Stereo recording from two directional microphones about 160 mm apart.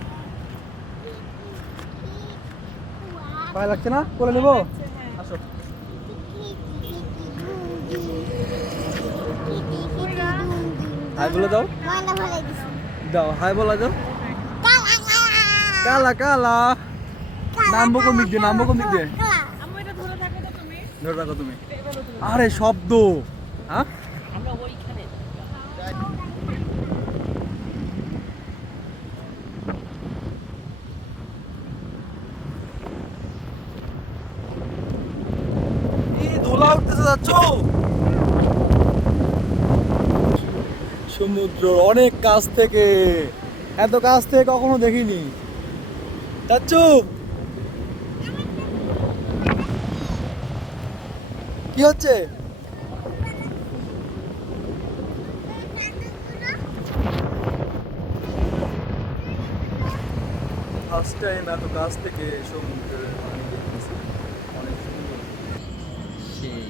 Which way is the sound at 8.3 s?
70° right (ahead or behind).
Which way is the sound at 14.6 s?
25° right (ahead or behind).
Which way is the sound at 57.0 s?
Centre (ahead or behind).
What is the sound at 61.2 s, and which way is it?
Speech, 15° left (ahead or behind).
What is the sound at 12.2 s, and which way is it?
Speech, 20° right (ahead or behind).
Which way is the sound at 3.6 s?
10° right (ahead or behind).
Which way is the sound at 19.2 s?
30° right (ahead or behind).